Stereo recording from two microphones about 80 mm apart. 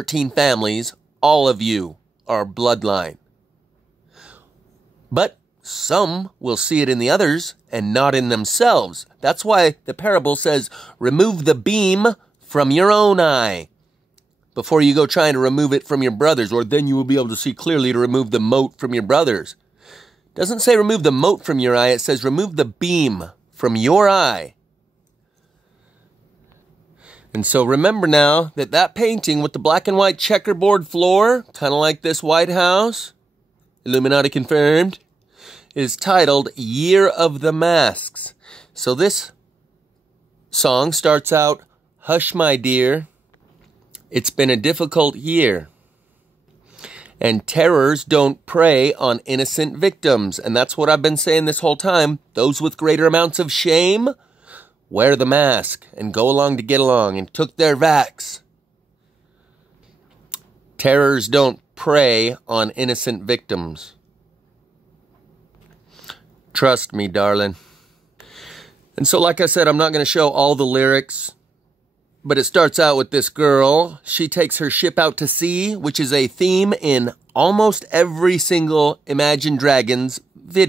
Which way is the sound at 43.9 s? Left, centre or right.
Centre.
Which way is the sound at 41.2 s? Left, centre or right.
Right.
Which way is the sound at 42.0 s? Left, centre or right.
Right.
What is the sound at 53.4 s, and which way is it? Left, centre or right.
Speech, centre.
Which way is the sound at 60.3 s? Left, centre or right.
Centre.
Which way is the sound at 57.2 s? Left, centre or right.
Centre.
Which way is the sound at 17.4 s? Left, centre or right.
Centre.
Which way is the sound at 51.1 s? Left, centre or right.
Centre.